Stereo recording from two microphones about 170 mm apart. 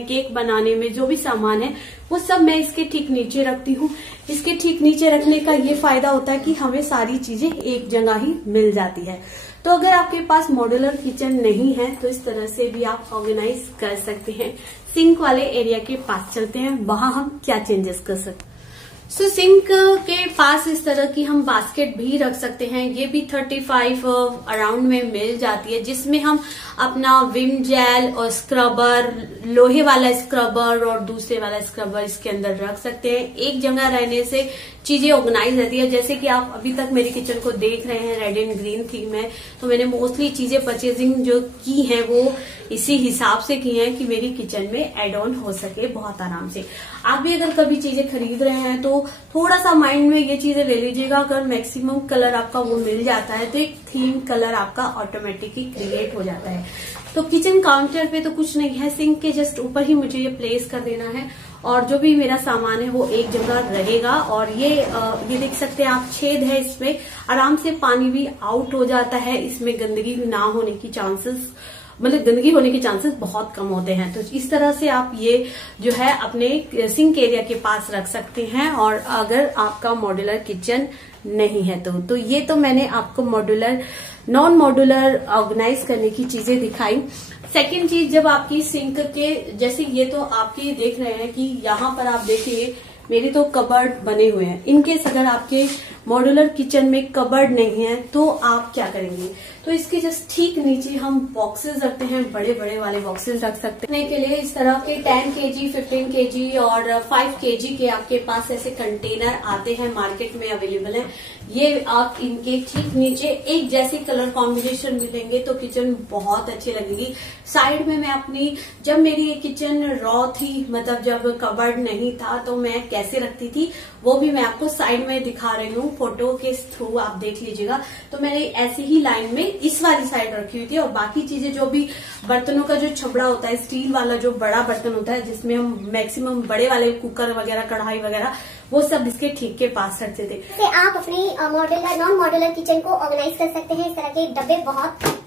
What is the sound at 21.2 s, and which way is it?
A woman's voice, 10° left (ahead or behind).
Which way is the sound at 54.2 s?
15° left (ahead or behind).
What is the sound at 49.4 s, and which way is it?
A woman's voice, 15° left (ahead or behind).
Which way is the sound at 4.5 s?
20° left (ahead or behind).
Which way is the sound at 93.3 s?
30° left (ahead or behind).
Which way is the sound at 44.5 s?
15° left (ahead or behind).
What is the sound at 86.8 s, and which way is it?
A woman's voice, 5° right (ahead or behind).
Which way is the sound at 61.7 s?
10° left (ahead or behind).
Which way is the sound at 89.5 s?
25° left (ahead or behind).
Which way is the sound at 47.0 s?
15° left (ahead or behind).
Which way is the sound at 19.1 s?
Centre (ahead or behind).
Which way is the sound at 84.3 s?
10° right (ahead or behind).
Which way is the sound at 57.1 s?
10° left (ahead or behind).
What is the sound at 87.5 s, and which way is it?
A woman's voice, 5° left (ahead or behind).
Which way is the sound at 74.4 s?
5° left (ahead or behind).